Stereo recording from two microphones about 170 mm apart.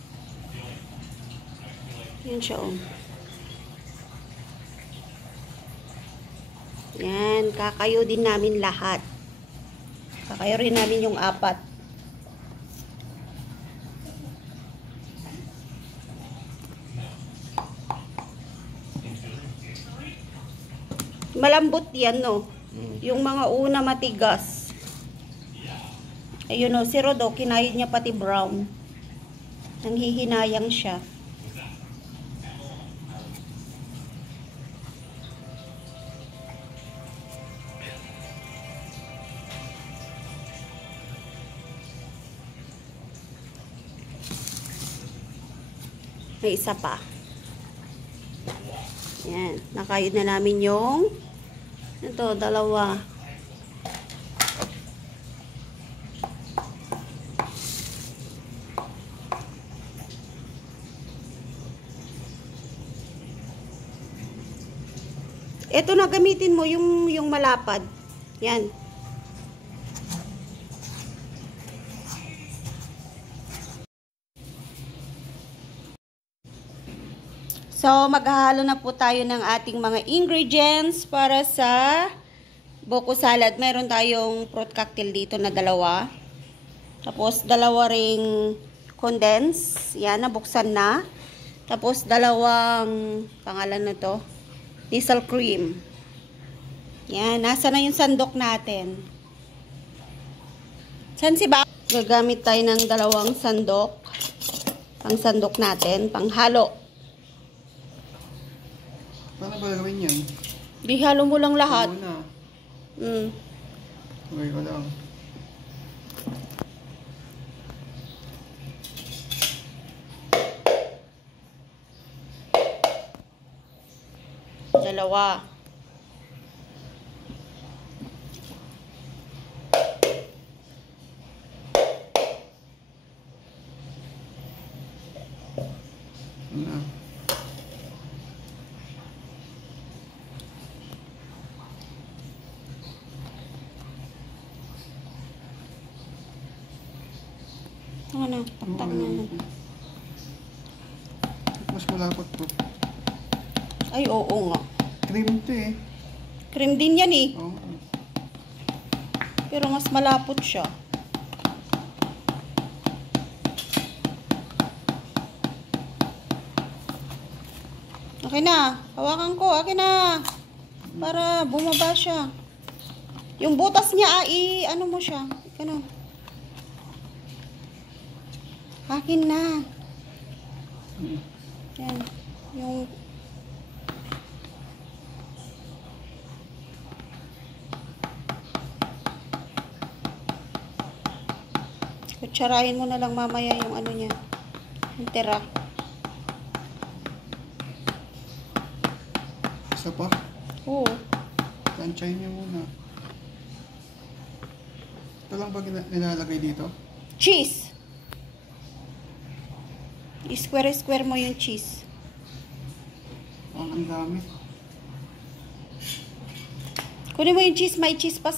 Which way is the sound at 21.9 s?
10° right (ahead or behind).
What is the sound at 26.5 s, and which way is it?
A woman's voice, 10° right (ahead or behind).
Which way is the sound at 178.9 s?
25° right (ahead or behind).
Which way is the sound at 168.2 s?
30° right (ahead or behind).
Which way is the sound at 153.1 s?
25° right (ahead or behind).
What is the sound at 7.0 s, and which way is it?
A woman's voice, 10° right (ahead or behind).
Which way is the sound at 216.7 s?
25° right (ahead or behind).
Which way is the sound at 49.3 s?
15° right (ahead or behind).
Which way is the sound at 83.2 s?
30° right (ahead or behind).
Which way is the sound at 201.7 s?
25° right (ahead or behind).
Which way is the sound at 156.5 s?
30° right (ahead or behind).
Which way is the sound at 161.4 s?
25° right (ahead or behind).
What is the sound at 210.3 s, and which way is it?
Speech, 20° right (ahead or behind).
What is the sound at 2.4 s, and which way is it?
Speech, 5° left (ahead or behind).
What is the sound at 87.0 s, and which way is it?
Speech, 40° right (ahead or behind).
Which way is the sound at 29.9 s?
15° left (ahead or behind).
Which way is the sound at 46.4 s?
5° right (ahead or behind).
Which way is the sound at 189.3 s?
30° right (ahead or behind).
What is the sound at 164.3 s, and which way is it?
Music, 30° right (ahead or behind).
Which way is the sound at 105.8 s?
Centre (ahead or behind).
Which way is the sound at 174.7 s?
30° right (ahead or behind).